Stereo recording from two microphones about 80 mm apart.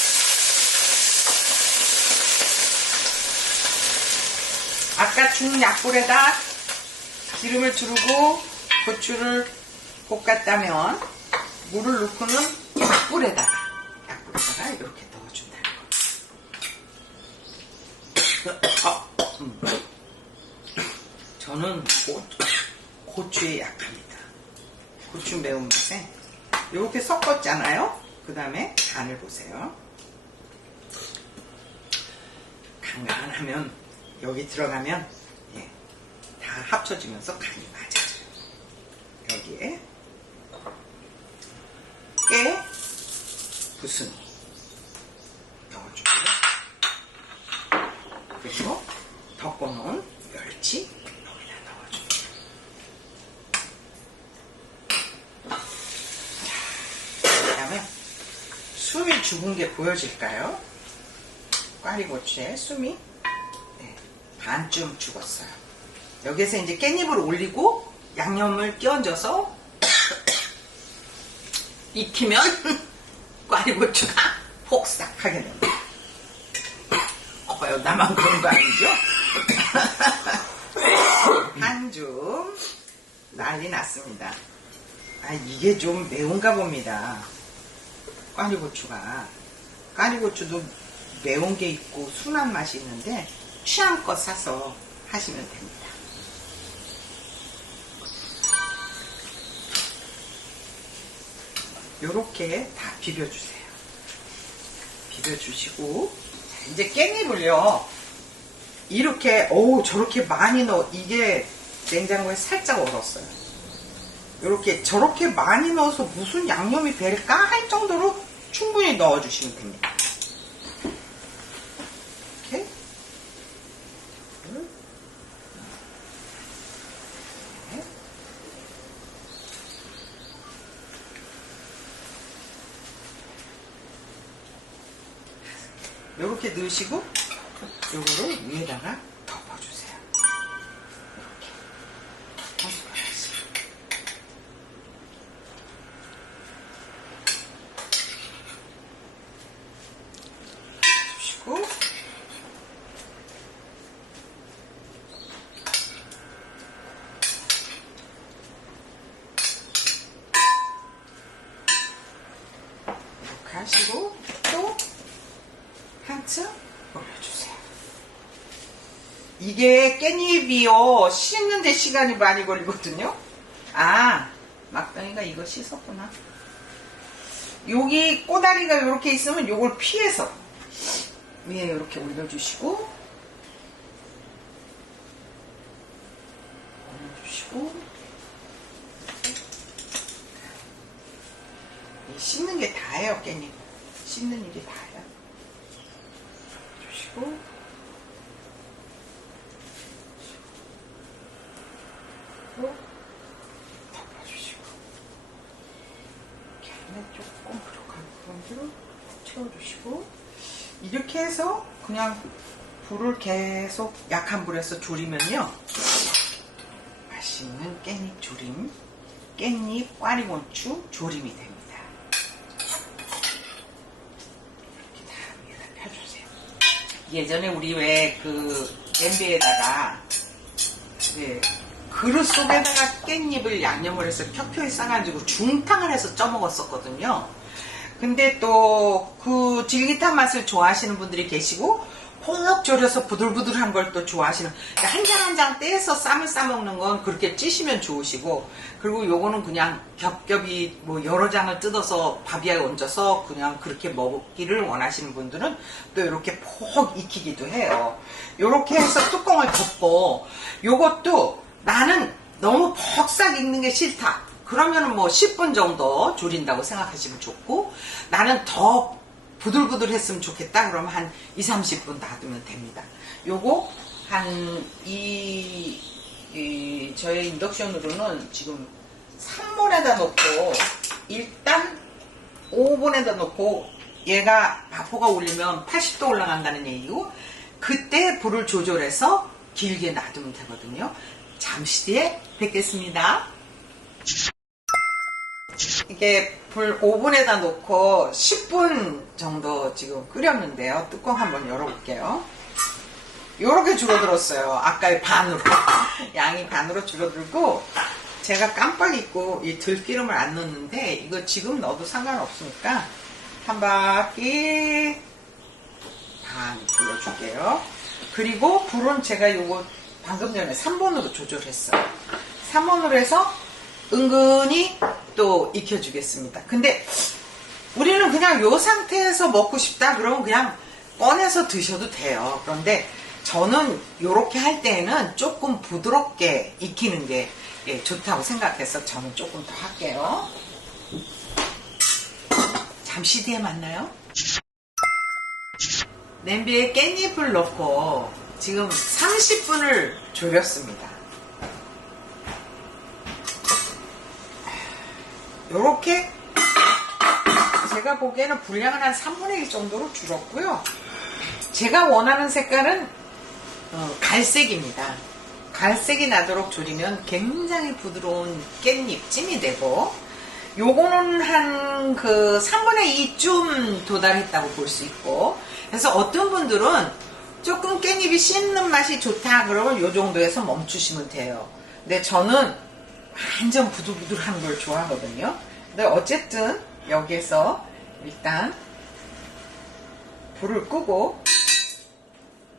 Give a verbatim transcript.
아까 중약불에다 기름을 두르고 고추를 볶았다면 물을 넣고는 약불에다가 약불에다가 이렇게 넣어준다는 거. 어, 음. 저는 고, 고추에 약합니다. 고추 매운맛에 이렇게 섞었잖아요. 그 다음에 간을 보세요. 간간하면 여기 들어가면 예, 다 합쳐지면서 간이 맞아져요. 여기에 깨, 부순이 넣어주고요. 그리고 덮어놓은 멸치 여기다 넣어줍니다. 자, 그 다음에 숨이 죽은 게 보여질까요? 꽈리고추에 숨이 네, 반쯤 죽었어요. 여기에서 이제 깻잎을 올리고 양념을 끼얹어서 익히면 꽈리고추가 폭삭하게 됩니다. 봐요, 나만 그런 거 아니죠? 반죽 난리 났습니다. 아, 이게 좀 매운가 봅니다. 꽈리고추가. 꽈리고추도 매운 게 있고 순한 맛이 있는데 취향껏 사서 하시면 됩니다. 요렇게 다 비벼주세요. 비벼주시고, 자, 이제 깻잎을요, 이렇게, 어우, 저렇게 많이 넣어, 이게 냉장고에 살짝 얼었어요. 요렇게, 저렇게 많이 넣어서 무슨 양념이 될까 할 정도로 충분히 넣어주시면 됩니다. 이렇게. 이렇게 넣으시고 요거를 위에다가 덮어주세요. 이렇게 한 숟가락씩. 주시고 이렇게 하시고 또 한층 올려주세요. 이게 깻잎이요, 씻는데 시간이 많이 걸리거든요. 아, 막둥이가 이거 씻었구나. 여기 꼬다리가 이렇게 있으면 요걸 피해서 위에 이렇게 올려주시고 올려주시고 씻는 게 다예요. 깻잎 씻는 일이 다예요. 주시고 덮어주시고 이렇게 조금 부족한 부분도 채워주시고, 이렇게 해서 그냥 불을 계속 약한 불에서 졸이면요, 맛있는 깻잎 조림, 깻잎 꽈리곤추 조림이 됩니다. 이렇게 다 위에다 펴주세요. 예전에 우리 왜 그 냄비에다가 네, 그릇 속에다가 깻잎을 양념을 해서 켜켜이 싸가지고 중탕을 해서 쪄먹었었거든요. 근데 또 그 질깃한 맛을 좋아하시는 분들이 계시고, 푹 졸여서 부들부들한 걸 또 좋아하시는, 한 장 한 장 떼서 쌈을 싸먹는 건 그렇게 찌시면 좋으시고, 그리고 요거는 그냥 겹겹이 뭐 여러 장을 뜯어서 밥 위에 얹어서 그냥 그렇게 먹기를 원하시는 분들은 또 이렇게 푹 익히기도 해요. 요렇게 해서 뚜껑을 덮고, 요것도 나는 너무 퍽싹 익는 게 싫다, 그러면은 뭐 십 분 정도 졸인다고 생각하시면 좋고, 나는 더 부들부들 했으면 좋겠다 그러면 한 이삼십 분 놔두면 됩니다. 요거 한 이, 이 저의 인덕션으로는 지금 삼 분에다 놓고 일단 오 분에다 놓고, 얘가 바포가 올리면 팔십 도 올라간다는 얘기고, 그때 불을 조절해서 길게 놔두면 되거든요. 잠시 뒤에 뵙겠습니다. 이게 불 오 분에다 놓고 십 분 정도 지금 끓였는데요. 뚜껑 한번 열어볼게요. 요렇게 줄어들었어요. 아까의 반으로. 양이 반으로 줄어들고, 제가 깜빡 잊고 이 들기름을 안 넣었는데, 이거 지금 넣어도 상관없으니까 한 바퀴 반 돌려줄게요. 그리고 불은 제가 요거 방금 전에 삼 번으로 조절했어요. 삼 번으로 해서 은근히 또 익혀주겠습니다. 근데 우리는 그냥 요 상태에서 먹고 싶다 그러면 그냥 꺼내서 드셔도 돼요. 그런데 저는 요렇게 할 때에는 조금 부드럽게 익히는 게 예, 좋다고 생각해서 저는 조금 더 할게요. 잠시 뒤에 만나요. 냄비에 깻잎을 넣고 지금 삼십 분을 졸였습니다. 요렇게 제가 보기에는 분량은 한 삼분의 일 정도로 줄었고요. 제가 원하는 색깔은 어, 갈색입니다. 갈색이 나도록 졸이면 굉장히 부드러운 깻잎찜이 되고, 요거는 한 그 삼분의 이쯤 도달했다고 볼 수 있고, 그래서 어떤 분들은 조금 깻잎이 씹는 맛이 좋다 그러면 요 정도에서 멈추시면 돼요. 근데 저는 완전 부들부들한 걸 좋아하거든요. 근데 어쨌든 여기에서 일단 불을 끄고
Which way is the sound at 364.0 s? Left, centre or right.
Centre.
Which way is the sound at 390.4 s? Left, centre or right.
Centre.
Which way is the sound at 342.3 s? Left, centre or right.
Centre.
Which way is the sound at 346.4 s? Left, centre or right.
Centre.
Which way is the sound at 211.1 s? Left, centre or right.
Centre.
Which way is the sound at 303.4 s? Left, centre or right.
Centre.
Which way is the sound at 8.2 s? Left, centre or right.
Centre.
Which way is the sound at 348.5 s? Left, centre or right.
Centre.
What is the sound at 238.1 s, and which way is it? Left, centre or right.
Speech, centre.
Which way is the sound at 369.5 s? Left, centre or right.
Centre.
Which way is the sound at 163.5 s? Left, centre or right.
Centre.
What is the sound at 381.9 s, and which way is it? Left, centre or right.
A woman's voice, centre.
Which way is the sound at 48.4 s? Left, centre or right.
Centre.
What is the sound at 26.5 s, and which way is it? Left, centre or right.
Speech, centre.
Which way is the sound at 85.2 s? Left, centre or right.
Centre.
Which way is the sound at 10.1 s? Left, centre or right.
Centre.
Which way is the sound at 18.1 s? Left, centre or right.
Centre.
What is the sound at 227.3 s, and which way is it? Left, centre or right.
Speech, centre.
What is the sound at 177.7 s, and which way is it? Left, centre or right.
Speech, centre.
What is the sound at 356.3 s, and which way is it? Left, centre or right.
Cutlery, centre.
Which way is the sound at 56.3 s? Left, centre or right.
Centre.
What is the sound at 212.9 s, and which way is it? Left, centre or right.
Speech, centre.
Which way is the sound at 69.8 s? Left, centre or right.
Centre.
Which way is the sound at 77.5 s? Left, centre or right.
Centre.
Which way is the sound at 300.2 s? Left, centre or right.
Centre.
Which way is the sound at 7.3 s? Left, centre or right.
Centre.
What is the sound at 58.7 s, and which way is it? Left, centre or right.
Speech, centre.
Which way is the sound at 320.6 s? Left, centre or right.
Centre.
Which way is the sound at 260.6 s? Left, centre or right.
Centre.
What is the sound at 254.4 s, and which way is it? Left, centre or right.
Speech, centre.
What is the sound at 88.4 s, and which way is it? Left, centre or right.
Speech, centre.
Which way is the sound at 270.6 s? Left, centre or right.
Centre.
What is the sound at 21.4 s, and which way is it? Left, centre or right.
Cutlery, centre.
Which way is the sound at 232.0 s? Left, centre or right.
Centre.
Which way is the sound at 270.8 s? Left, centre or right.
Centre.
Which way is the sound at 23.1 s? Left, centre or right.
Centre.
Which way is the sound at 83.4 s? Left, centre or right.
Centre.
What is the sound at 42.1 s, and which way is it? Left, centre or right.
Speech, centre.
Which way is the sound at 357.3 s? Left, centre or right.
Centre.